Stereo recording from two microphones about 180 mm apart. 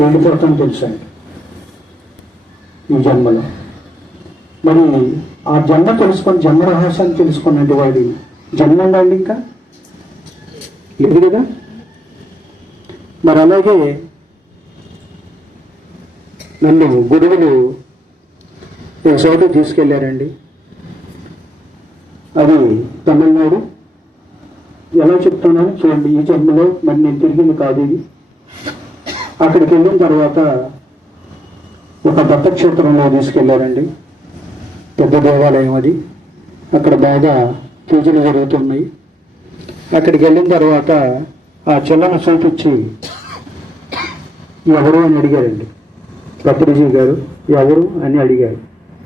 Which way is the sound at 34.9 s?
35° right (ahead or behind).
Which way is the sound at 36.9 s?
45° right (ahead or behind).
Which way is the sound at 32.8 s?
25° right (ahead or behind).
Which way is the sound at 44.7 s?
20° right (ahead or behind).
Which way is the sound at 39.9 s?
40° right (ahead or behind).